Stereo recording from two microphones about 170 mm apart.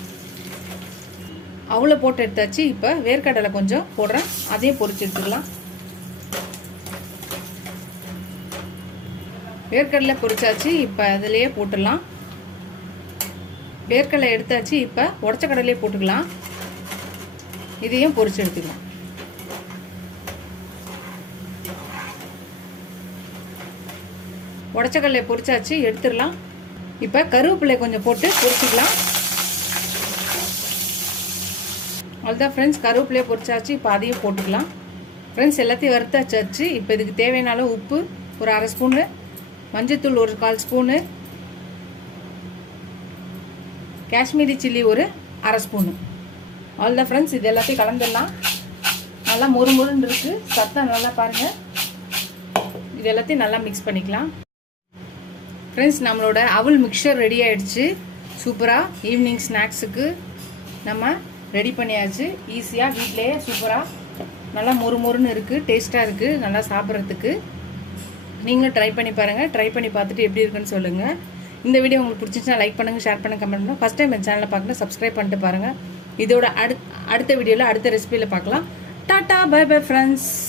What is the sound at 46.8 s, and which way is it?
A woman's voice, 55° left (ahead or behind).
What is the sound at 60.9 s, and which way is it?
A woman's voice, 65° left (ahead or behind).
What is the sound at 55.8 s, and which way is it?
A woman's voice, 55° left (ahead or behind).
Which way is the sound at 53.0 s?
60° left (ahead or behind).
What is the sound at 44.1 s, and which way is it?
A woman's voice, 60° left (ahead or behind).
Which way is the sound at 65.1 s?
60° left (ahead or behind).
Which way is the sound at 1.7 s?
55° left (ahead or behind).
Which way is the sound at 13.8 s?
55° left (ahead or behind).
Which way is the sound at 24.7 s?
55° left (ahead or behind).